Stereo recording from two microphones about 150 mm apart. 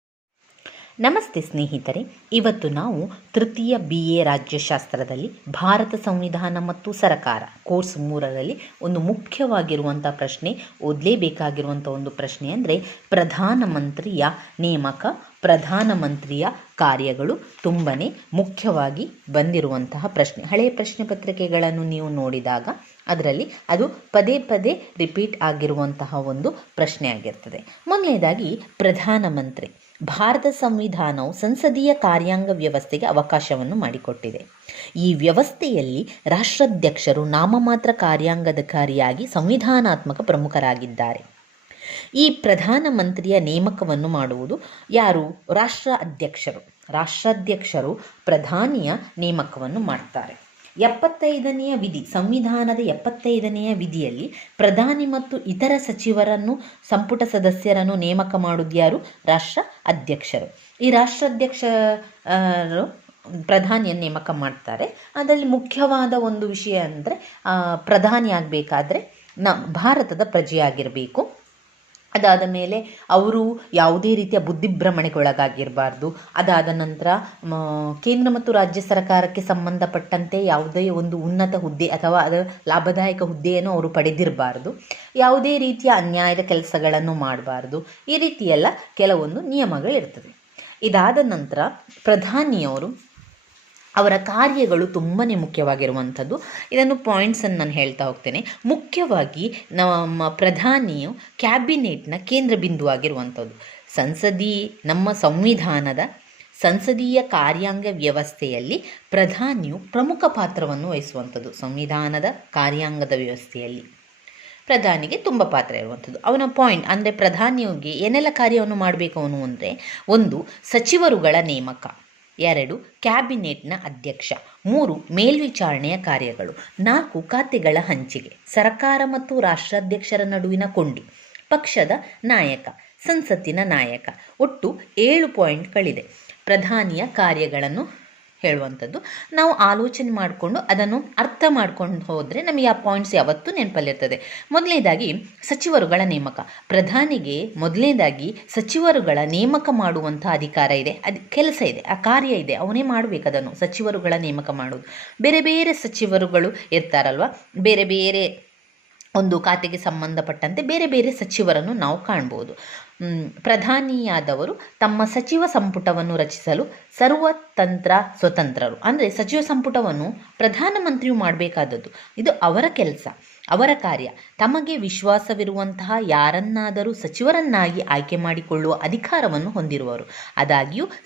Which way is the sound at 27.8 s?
25° right (ahead or behind).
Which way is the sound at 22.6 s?
25° right (ahead or behind).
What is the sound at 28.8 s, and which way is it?
A woman's voice, 45° right (ahead or behind).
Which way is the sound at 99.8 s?
30° right (ahead or behind).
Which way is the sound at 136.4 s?
45° right (ahead or behind).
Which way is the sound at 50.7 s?
60° right (ahead or behind).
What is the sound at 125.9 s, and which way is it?
Speech, 40° right (ahead or behind).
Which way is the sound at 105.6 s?
40° right (ahead or behind).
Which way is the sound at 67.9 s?
20° right (ahead or behind).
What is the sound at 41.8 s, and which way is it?
A woman's voice, 35° right (ahead or behind).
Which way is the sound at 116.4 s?
25° right (ahead or behind).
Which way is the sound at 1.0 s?
10° right (ahead or behind).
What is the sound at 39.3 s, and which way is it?
Speech, 30° right (ahead or behind).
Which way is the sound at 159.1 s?
30° right (ahead or behind).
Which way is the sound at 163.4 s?
20° right (ahead or behind).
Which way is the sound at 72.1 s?
20° right (ahead or behind).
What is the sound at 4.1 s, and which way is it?
Speech, 15° right (ahead or behind).